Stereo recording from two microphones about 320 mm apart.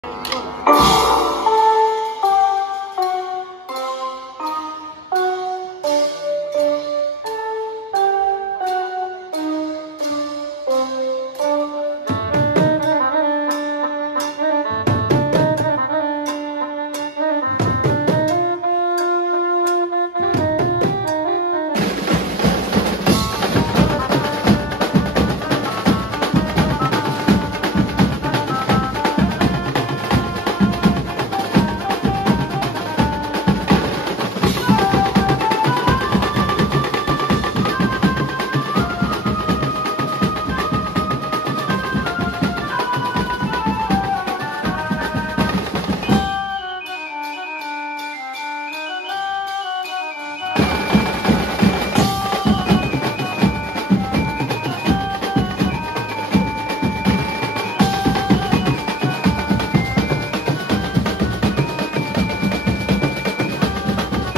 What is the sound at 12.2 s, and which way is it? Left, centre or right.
Music, right.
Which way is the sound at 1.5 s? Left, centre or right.
Centre.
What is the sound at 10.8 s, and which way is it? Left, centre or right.
Music, right.